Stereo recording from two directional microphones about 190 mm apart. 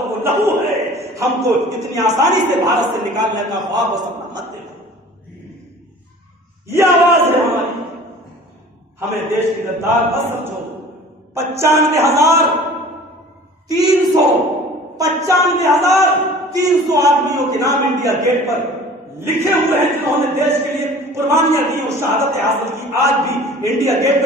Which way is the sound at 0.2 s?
15° right (ahead or behind).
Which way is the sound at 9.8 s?
15° right (ahead or behind).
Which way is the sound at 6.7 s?
15° right (ahead or behind).